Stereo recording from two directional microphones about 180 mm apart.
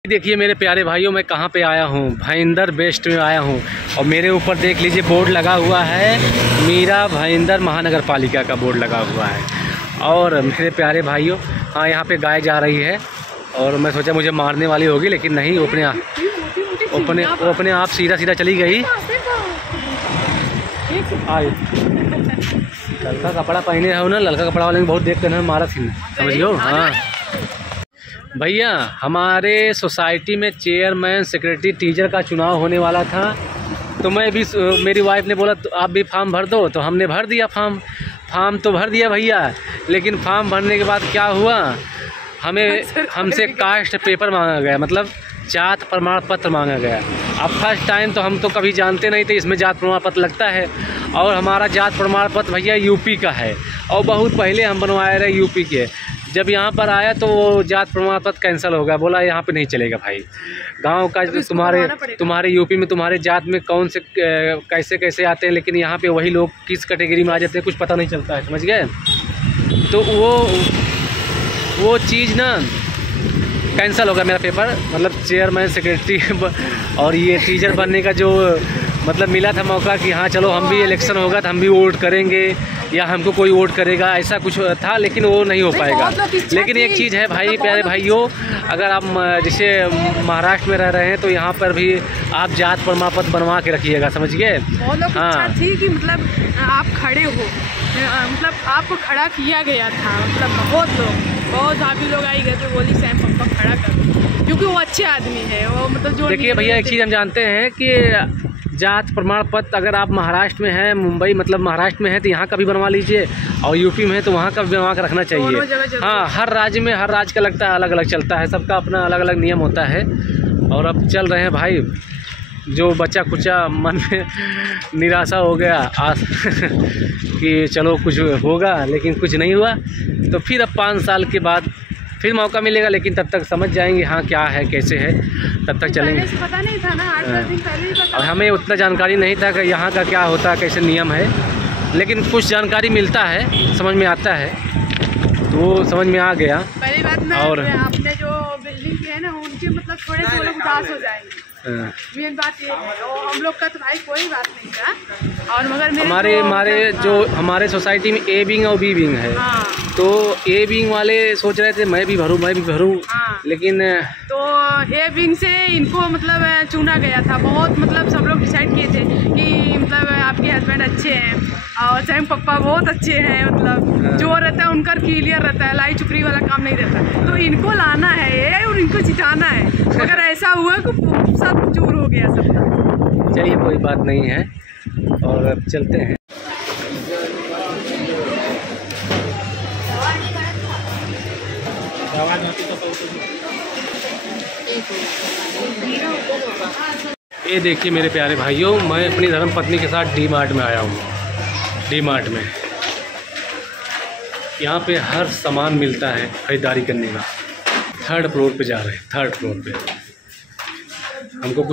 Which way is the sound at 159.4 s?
20° right (ahead or behind).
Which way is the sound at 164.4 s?
15° right (ahead or behind).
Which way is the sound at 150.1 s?
15° right (ahead or behind).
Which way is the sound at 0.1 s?
5° right (ahead or behind).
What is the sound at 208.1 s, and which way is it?
Speech, 5° left (ahead or behind).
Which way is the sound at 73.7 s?
Centre (ahead or behind).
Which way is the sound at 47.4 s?
Centre (ahead or behind).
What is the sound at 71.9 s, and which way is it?
Speech, centre (ahead or behind).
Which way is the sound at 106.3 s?
5° left (ahead or behind).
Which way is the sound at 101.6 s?
30° right (ahead or behind).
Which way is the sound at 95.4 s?
15° right (ahead or behind).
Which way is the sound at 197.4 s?
5° right (ahead or behind).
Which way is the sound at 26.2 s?
Centre (ahead or behind).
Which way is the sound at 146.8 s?
25° right (ahead or behind).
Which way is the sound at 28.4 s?
Centre (ahead or behind).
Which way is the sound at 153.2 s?
15° right (ahead or behind).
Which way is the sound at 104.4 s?
25° right (ahead or behind).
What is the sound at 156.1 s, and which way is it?
Speech, 5° left (ahead or behind).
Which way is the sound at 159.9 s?
10° left (ahead or behind).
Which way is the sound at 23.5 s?
10° right (ahead or behind).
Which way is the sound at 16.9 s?
5° right (ahead or behind).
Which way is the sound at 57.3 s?
30° left (ahead or behind).